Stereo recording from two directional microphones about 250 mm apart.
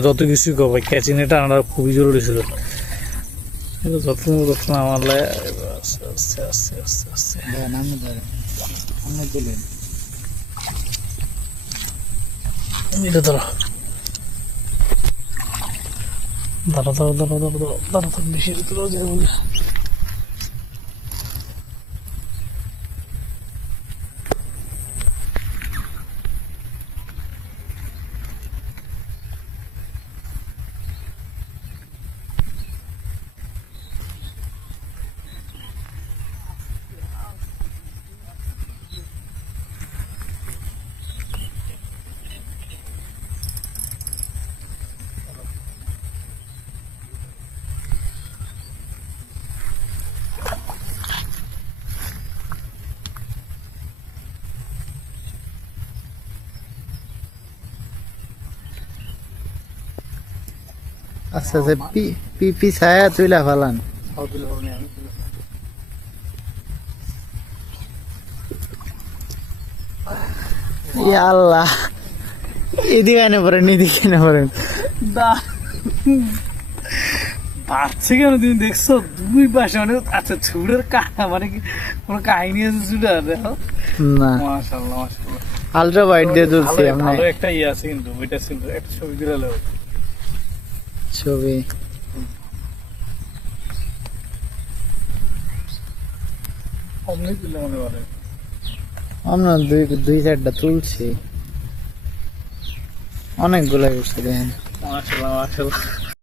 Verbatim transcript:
যত কিছু কবে ক্যাচিনেটা আনা খুবই জরুরি ছিল যত্ন যত্ন আমারলে আস্তে আস্তে আস্তে আস্তে নামে ধরে আমরা তুলেন এটা ধরো ধরো ধরো ধরো ধরো ধরো ধরো ধরো বেশি তুলো যায় বলে আচ্ছা আচ্ছা পি পি পি ছায়া তুইলা ফালান ইয়া আল্লাহ এদিকে এনে পড়েন এদিকে এনে পড়েন পারছে কেন তুমি দেখছো দুই পাশে মানে আচ্ছা ছুটের কাটা মানে কি কোনো কাহিনী আছে ছুটার দেখো না মাশাআল্লাহ মাশাআল্লাহ আলট্রা ওয়াইড দিয়ে তুলছি আমরা ভালো একটা ই আছে কিন্তু ওইটা সিম্পল একটা ছবি দিলে ছবি আমরা দুই দুই চারটা তুলছি অনেকগুলাই উঠছে দেখেন মাশাআল্লাহ মাশাআল্লাহ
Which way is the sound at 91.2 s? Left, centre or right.
Centre.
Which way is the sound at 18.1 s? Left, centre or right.
Centre.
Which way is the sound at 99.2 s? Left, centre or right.
Left.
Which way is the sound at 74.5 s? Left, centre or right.
Centre.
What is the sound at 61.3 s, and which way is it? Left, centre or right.
Speech, centre.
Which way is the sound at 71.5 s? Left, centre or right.
Centre.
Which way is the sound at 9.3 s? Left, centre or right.
Right.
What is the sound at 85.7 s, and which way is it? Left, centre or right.
Speech, centre.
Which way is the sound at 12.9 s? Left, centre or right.
Centre.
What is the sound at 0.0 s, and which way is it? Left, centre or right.
Speech, centre.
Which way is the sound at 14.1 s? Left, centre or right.
Left.